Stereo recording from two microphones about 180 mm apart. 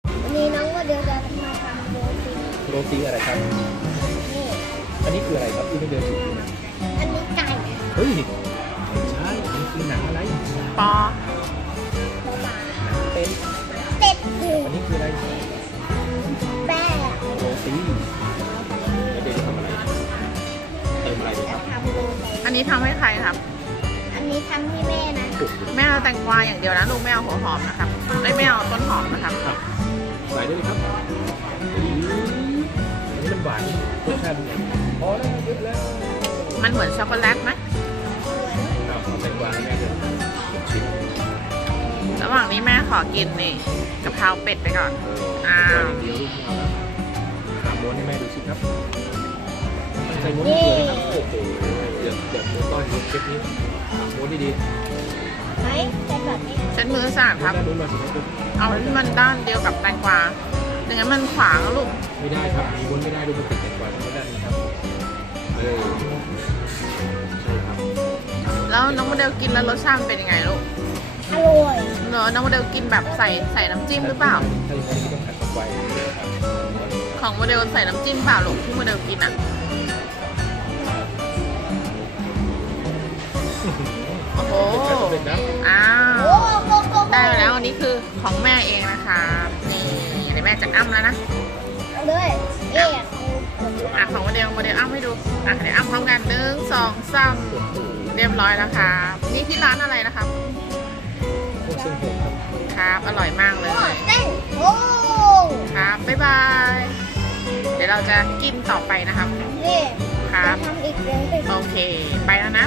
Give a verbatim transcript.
วันนี้น้องก็เดี๋ยวจะมาทำโรตีโรตีอะไรครับนี่อันนี้คืออะไรครับที่ไม่เดินอยู่อันนี้ไก่เฮ้ยไม่ใช่มันคือหนังอะไรปลาหนังเป็ดเป็ดอันนี้คืออะไรแป้งโรตีเดี๋ยวจะทำอะไรเติมอะไรดีครับอันนี้ทำให้ใครครับอันนี้ทำให้แม่นะแม่เอาแตงกวาอย่างเดียวนะลูกไม่เอาหัวหอมนะครับไม่ไม่เอาต้นหอมนะครับใส่ได้เลยครับอันนี้มันหวานรสชาติเป็นพอแล้วเยอะแล้วมันเหมือนช็อกโกแลตไหมเอาแตงกวาให้แม่เลยระหว่างนี้แม่ขอกินนี่กะเพราเป็ดไปก่อนอ้าวเดี๋ยวลูกเอาแล้วม้วนให้แม่ดูสิครับใส่ม้วนเกลือนะครับโอ้โหเดี๋ยวเดี๋ยวม้วนต้อนม้วนเก็บนี้ม้วนดีๆไหนใส่แบบนี้เช็ดมือสะอาดครับเอาที่มันด้านเดียวกับแตงกวาอย่างนั้นมันขวางลูกไม่ได้ครับมีม้วนไม่ได้ดูมันติดแตงกวาไม่ได้นี่ครับเออใช่ครับแล้วน้องโมเดลกินแล้วรสชาติเป็นยังไงลูกอร่อยเนอะน้องโมเดลกินแบบใส่ใส่น้ำจิ้มหรือเปล่าของโมเดลใส่น้ำจิ้มเปล่าลูกที่โมเดลกินอ่ะโอ้โหอ้าวได้แล้วอันนี้คือของแม่เองนะคะนี่เดี๋ยวแม่จะอ้ำแล้วนะเลยเอ๊ะอ่ะของโมเดลโมเดลอ้ำให้ดูอ่ะเดี๋ยวอ้ำพร้อมกันหนึ่งสองสามเรียบร้อยแล้วครับนี่ที่ร้านอะไรนะครับครับอร่อยมากเลยครับบ๊ายบายเดี๋ยวเราจะกินต่อไปนะครับครับโอเคไปแล้วนะ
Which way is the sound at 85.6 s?
20° left (ahead or behind).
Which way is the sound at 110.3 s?
15° left (ahead or behind).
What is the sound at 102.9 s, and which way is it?
Speech, 15° left (ahead or behind).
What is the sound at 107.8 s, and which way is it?
Speech, 15° left (ahead or behind).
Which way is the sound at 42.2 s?
10° left (ahead or behind).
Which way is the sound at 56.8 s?
15° left (ahead or behind).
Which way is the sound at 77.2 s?
20° left (ahead or behind).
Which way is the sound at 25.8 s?
15° left (ahead or behind).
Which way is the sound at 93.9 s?
15° left (ahead or behind).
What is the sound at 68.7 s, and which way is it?
Speech, 20° left (ahead or behind).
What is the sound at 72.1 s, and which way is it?
Speech, 20° left (ahead or behind).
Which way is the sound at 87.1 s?
25° left (ahead or behind).